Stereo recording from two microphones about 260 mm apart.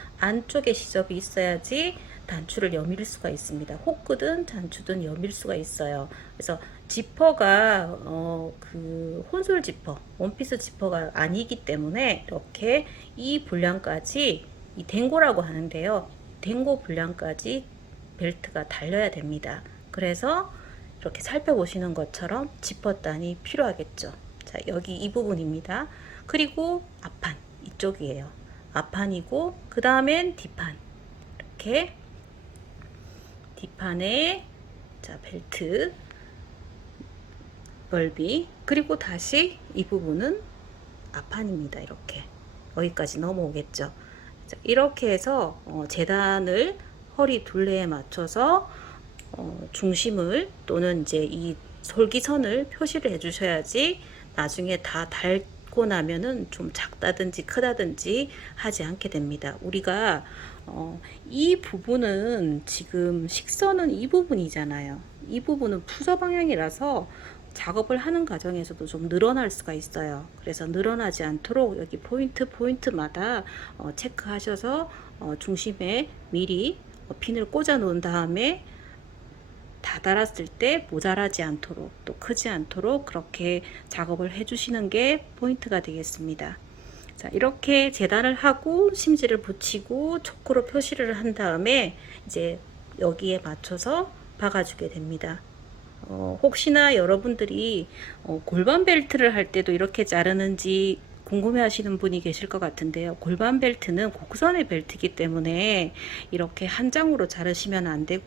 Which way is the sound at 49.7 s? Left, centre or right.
Centre.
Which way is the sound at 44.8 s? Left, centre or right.
Centre.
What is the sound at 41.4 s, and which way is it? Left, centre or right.
A woman's voice, centre.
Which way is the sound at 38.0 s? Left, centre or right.
Centre.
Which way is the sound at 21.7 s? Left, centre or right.
Centre.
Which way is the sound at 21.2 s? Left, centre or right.
Centre.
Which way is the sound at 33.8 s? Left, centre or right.
Centre.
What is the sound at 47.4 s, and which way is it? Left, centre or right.
Speech, centre.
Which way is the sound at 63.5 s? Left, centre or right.
Centre.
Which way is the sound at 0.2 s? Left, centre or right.
Centre.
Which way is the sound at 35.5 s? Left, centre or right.
Centre.